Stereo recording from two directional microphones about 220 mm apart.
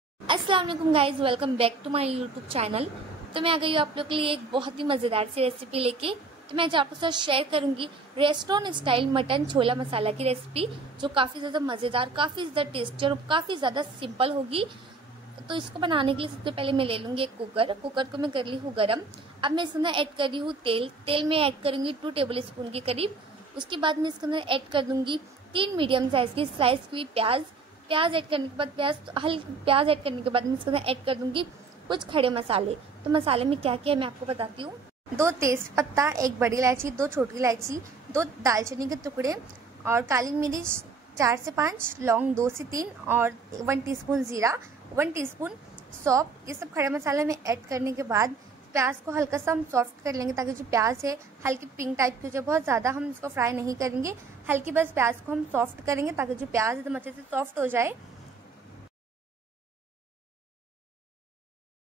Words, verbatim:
अस्सलाम वालेकुम guys, welcome back to my YouTube channel. तो मैं आ गई हूँ आप लोग के लिए एक बहुत ही मज़ेदार सी रेसिपी लेके। तो मैं आज आपके साथ शेयर करूंगी रेस्टोरेंट स्टाइल मटन छोला मसाला की रेसिपी, जो काफ़ी ज़्यादा मज़ेदार, काफ़ी ज़्यादा टेस्टी और काफ़ी ज़्यादा सिंपल होगी। तो इसको बनाने के लिए सबसे पहले मैं ले लूँगी एक कुकर। कुकर को मैं कर ली हूँ गरम। अब मैं इसके अंदर ऐड कर रही हूँ तेल। तेल में ऐड करूँगी टू टेबल स्पून के करीब। उसके बाद मैं इसके अंदर ऐड कर दूँगी तीन मीडियम साइज़ की स्लाइस की हुई प्याज। प्याज ऐड करने के बाद प्याज हल प्याज ऐड करने के बाद मैं इसके अंदर ऐड कर दूंगी कुछ खड़े मसाले। तो मसाले में क्या क्या है मैं आपको बताती हूँ। दो तेज पत्ता, एक बड़ी इलायची, दो छोटी इलायची, दो दालचीनी के टुकड़े और काली मिर्च चार से पाँच, लौंग दो से तीन और वन टीस्पून जीरा, वन टीस्पून सौंफ। ये सब खड़े मसाले में ऐड करने के बाद प्याज को हल्का सा हम सॉफ्ट कर लेंगे, ताकि जो प्याज है हल्की पिंक टाइप की हो जाए। बहुत ज़्यादा हम इसको फ्राई नहीं करेंगे, हल्की बस प्याज को हम सॉफ्ट करेंगे ताकि जो प्याज एकदम अच्छे से सॉफ्ट हो जाए।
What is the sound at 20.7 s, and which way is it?
A woman's voice, 25° right (ahead or behind).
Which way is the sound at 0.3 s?
20° right (ahead or behind).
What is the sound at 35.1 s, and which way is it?
A woman's voice, 15° right (ahead or behind).